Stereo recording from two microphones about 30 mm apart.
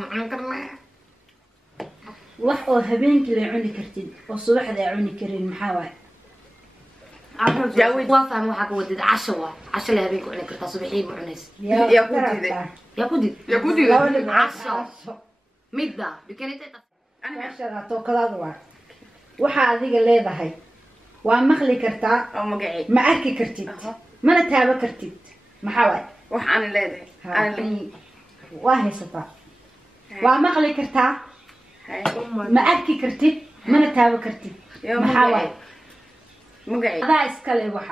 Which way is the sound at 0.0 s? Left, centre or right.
Centre.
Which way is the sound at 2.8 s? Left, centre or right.
Centre.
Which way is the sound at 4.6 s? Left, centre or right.
Centre.